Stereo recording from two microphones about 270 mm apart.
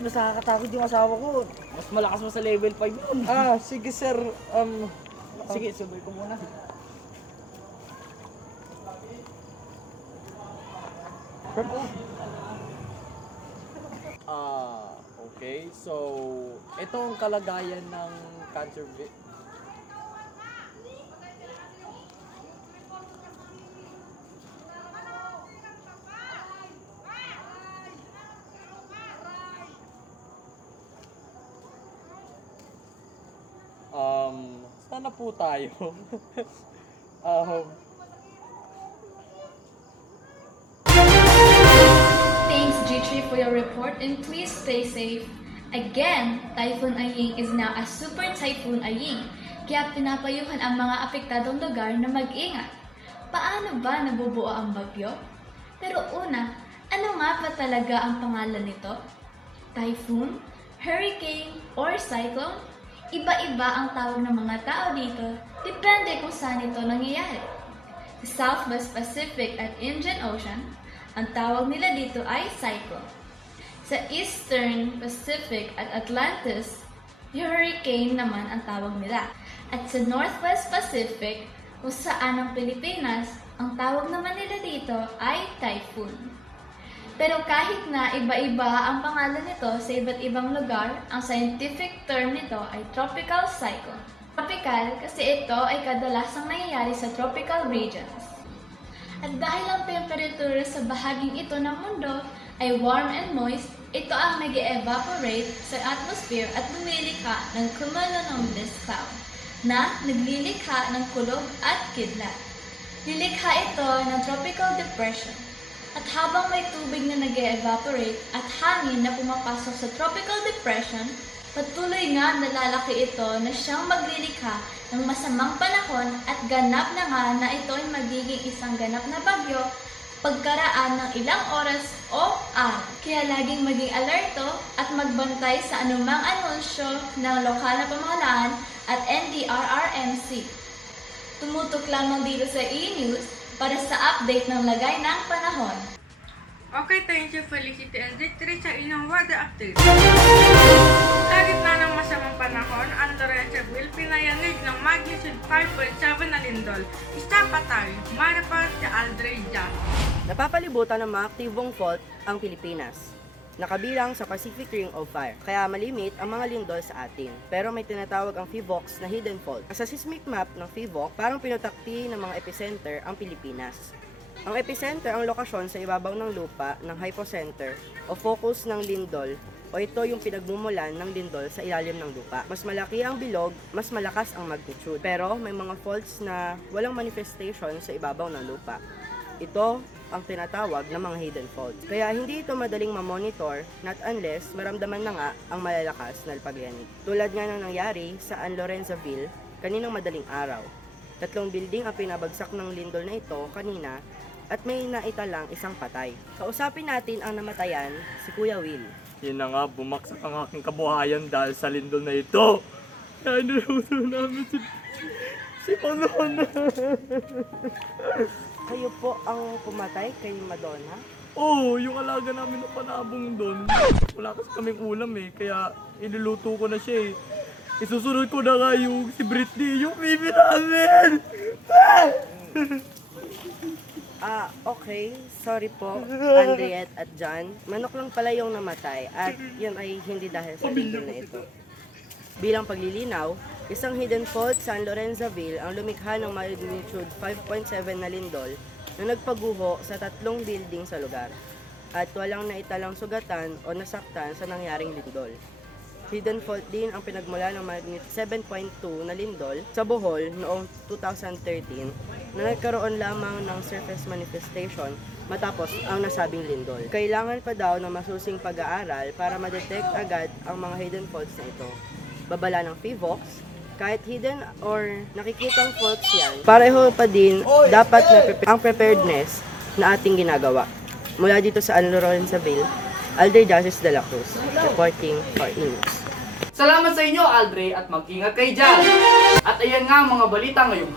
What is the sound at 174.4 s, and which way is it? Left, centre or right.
Speech, centre.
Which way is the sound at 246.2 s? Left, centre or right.
Centre.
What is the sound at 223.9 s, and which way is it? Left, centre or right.
Speech, centre.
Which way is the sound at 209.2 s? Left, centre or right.
Centre.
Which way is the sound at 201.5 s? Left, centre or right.
Centre.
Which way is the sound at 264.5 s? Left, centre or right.
Centre.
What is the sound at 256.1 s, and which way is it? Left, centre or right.
Speech, centre.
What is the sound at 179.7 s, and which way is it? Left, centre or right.
Speech, centre.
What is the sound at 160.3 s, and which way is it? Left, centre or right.
Speech, centre.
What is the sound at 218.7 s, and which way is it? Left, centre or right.
Speech, centre.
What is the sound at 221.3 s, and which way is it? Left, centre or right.
Speech, centre.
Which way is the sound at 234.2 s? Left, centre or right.
Centre.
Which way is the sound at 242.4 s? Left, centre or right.
Centre.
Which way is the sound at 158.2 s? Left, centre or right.
Centre.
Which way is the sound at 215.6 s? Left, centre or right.
Centre.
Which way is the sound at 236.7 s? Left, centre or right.
Centre.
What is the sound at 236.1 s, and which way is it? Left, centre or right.
Speech, centre.